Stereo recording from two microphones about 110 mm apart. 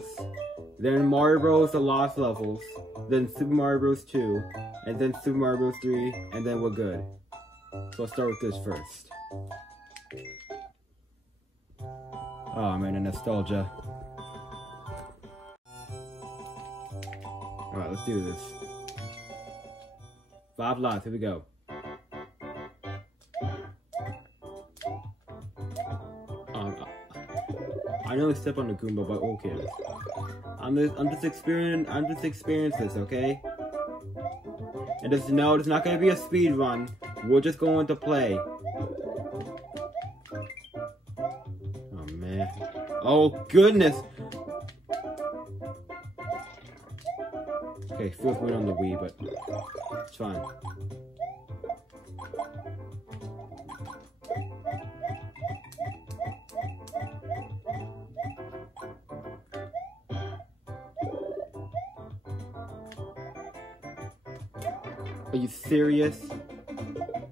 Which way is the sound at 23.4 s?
20° left (ahead or behind).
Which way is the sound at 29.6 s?
20° left (ahead or behind).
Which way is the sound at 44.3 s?
25° left (ahead or behind).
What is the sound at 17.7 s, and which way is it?
Speech, centre (ahead or behind).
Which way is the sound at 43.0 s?
Centre (ahead or behind).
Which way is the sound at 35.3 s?
Centre (ahead or behind).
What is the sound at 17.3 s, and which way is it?
Music, 20° left (ahead or behind).